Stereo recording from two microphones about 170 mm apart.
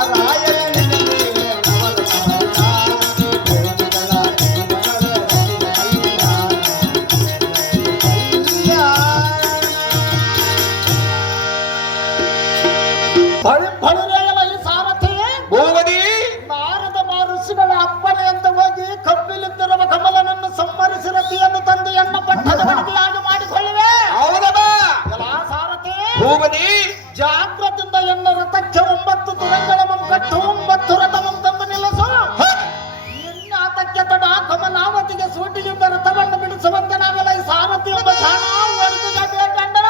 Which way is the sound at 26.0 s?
25° right (ahead or behind).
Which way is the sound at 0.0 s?
25° right (ahead or behind).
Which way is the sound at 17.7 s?
25° right (ahead or behind).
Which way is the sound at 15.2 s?
25° right (ahead or behind).